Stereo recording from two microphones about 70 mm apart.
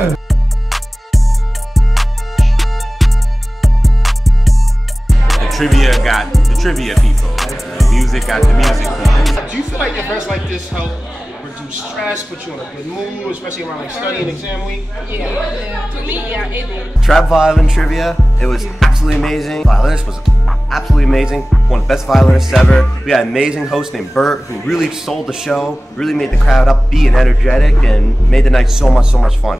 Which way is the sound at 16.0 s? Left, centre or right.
Right.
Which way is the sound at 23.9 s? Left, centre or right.
Centre.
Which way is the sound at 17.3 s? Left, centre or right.
Centre.